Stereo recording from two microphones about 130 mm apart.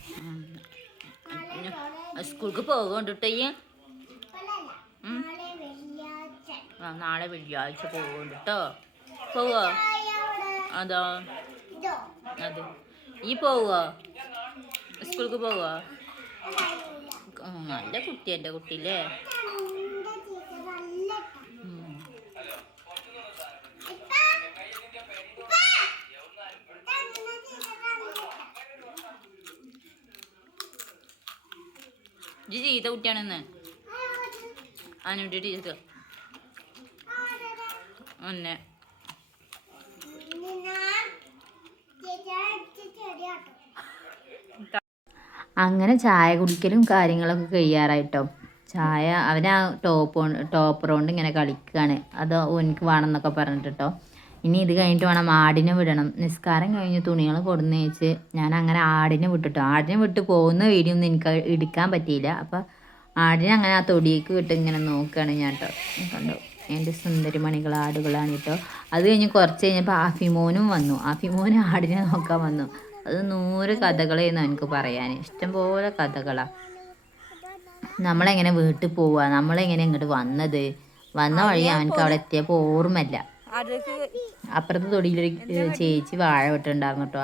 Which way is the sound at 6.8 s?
25° left (ahead or behind).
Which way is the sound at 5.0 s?
25° left (ahead or behind).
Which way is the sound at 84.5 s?
Centre (ahead or behind).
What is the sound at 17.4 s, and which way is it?
Speech, 35° left (ahead or behind).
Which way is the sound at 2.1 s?
30° left (ahead or behind).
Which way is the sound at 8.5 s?
25° left (ahead or behind).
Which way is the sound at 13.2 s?
30° left (ahead or behind).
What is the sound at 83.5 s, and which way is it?
Speech, 30° left (ahead or behind).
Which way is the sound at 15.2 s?
30° left (ahead or behind).